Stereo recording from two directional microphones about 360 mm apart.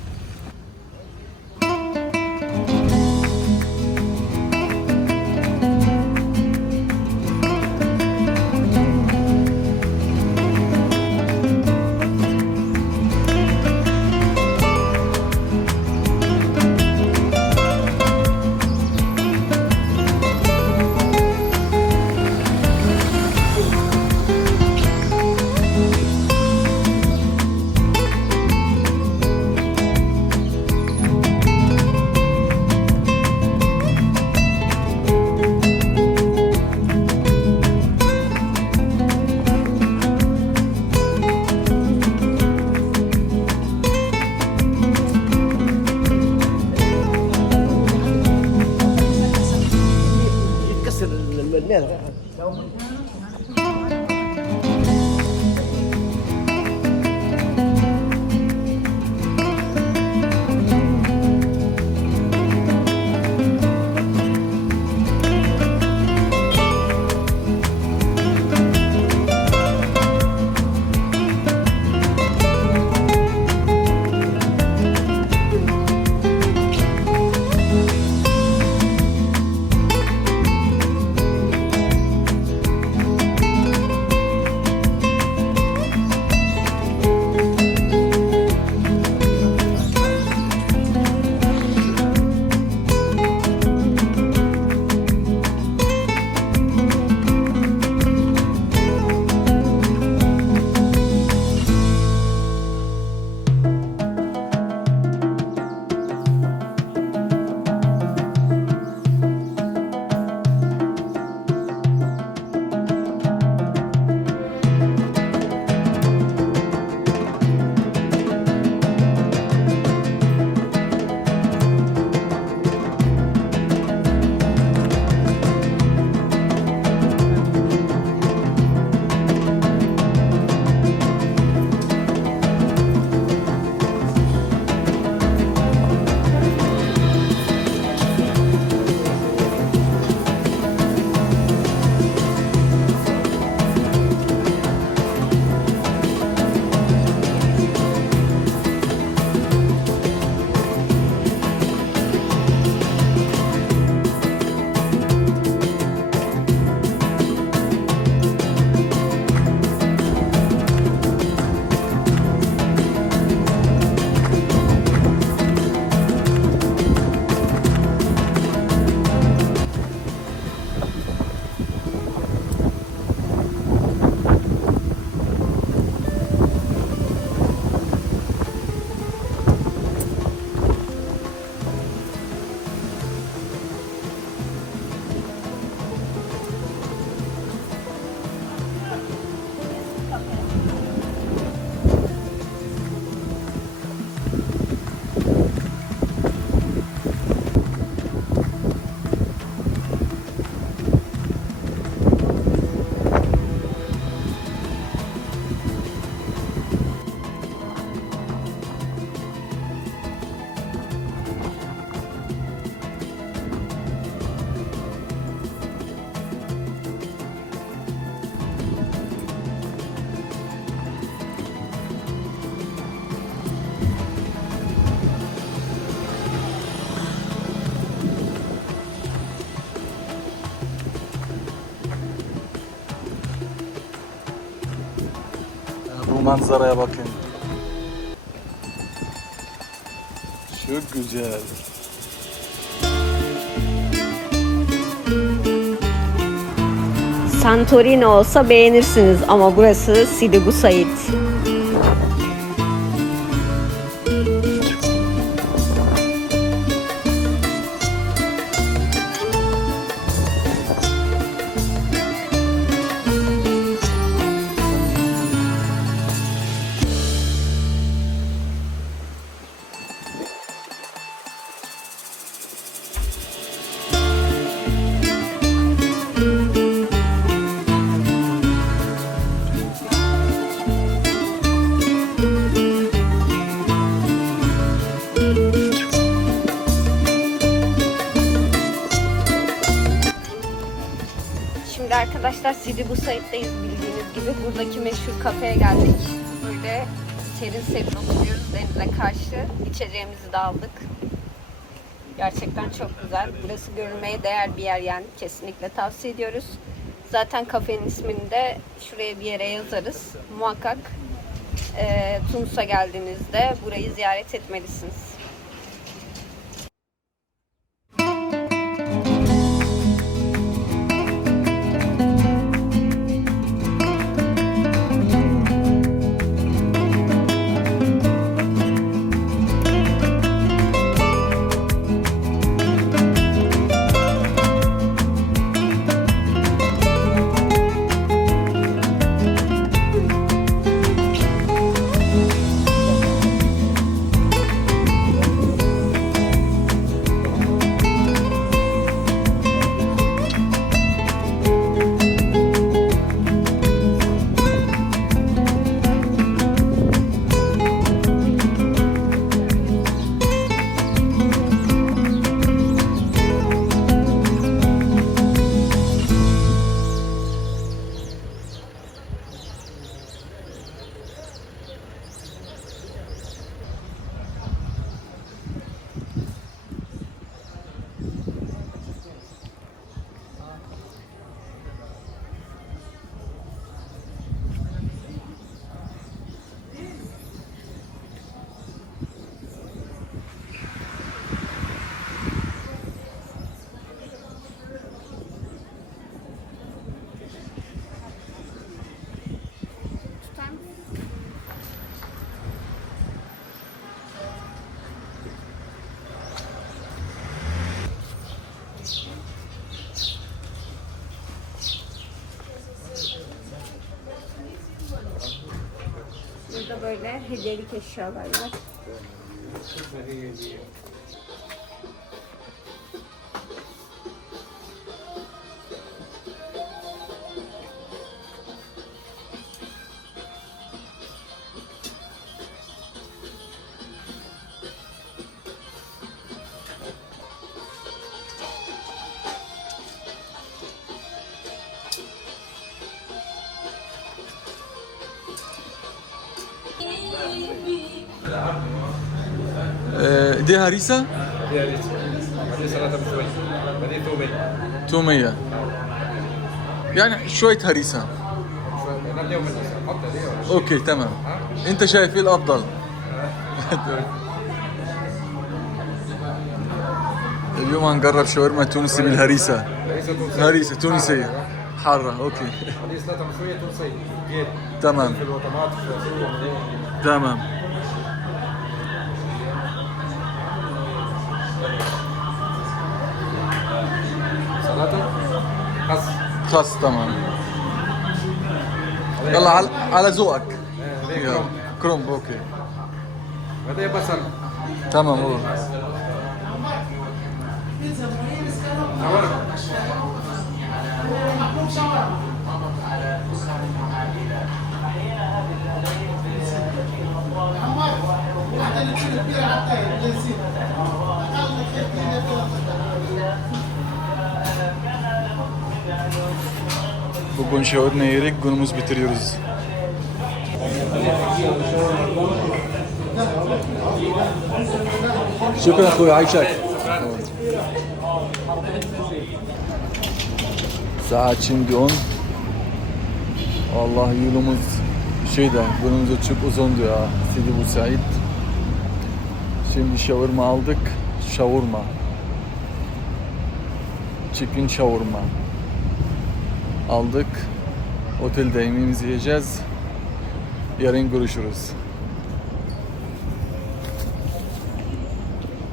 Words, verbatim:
Bu manzaraya bakın. Çok güzel. Santorini olsa beğenirsiniz ama burası Sidi Bu Said. Arkadaşlar Sidi Bu Said'deyiz bildiğiniz gibi. Buradaki meşhur kafeye geldik. Böyle Serin serin oturuyoruz denize karşı. İçeceğimizi de aldık. Gerçekten çok güzel. Burası görülmeye değer bir yer yani. Kesinlikle tavsiye ediyoruz. Zaten kafenin ismini de şuraya bir yere yazarız. Muhakkak e, Tunus'a geldiğinizde burayı ziyaret etmelisiniz. Burada böyle hediyelik eşyalar var. دي هريسة؟ دي هريسة. هذه سلطة بشوي. هذه تومية. تومية. يعني شوية هريسة. اوكي تمام. انت شايف ايه الافضل؟ اليوم هنجرب شاورما تونسي بالهريسة. هريسة تونسية. حارة اوكي. هذه سلطة بشوية تونسية. تمام. تمام. خاص خاص تمام. يلا على على ذوقك. كرومب كرومب اوكي. هذا بصل. تمام هو. Bugün şahırına yiyerek günümüzü bitiriyoruz. Şükran خويا عايشك. Saat şimdi on. Allah yolumuz şeyde, günümüz çok uzundu ya. Sidi bu Said. Şimdi şavurma aldık. Şavurma. Chicken şavurma. Aldık. Otelde yemeğimizi yiyeceğiz. Yarın görüşürüz.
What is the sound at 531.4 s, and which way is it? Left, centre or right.
A man's voice, centre.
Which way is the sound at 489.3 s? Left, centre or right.
Centre.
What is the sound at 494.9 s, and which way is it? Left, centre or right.
A man's voice, centre.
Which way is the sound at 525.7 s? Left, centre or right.
Centre.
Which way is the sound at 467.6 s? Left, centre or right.
Centre.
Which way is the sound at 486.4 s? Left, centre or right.
Centre.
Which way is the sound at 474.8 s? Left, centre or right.
Centre.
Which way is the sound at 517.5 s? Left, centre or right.
Centre.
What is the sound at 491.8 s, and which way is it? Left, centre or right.
A man's voice, centre.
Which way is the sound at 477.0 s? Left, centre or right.
Centre.